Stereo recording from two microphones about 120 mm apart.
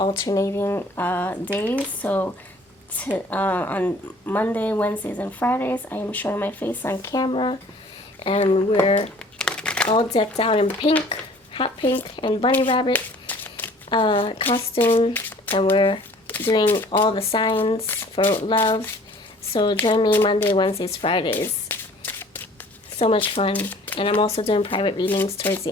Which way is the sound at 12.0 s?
45° left (ahead or behind).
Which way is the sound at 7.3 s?
45° left (ahead or behind).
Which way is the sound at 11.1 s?
45° left (ahead or behind).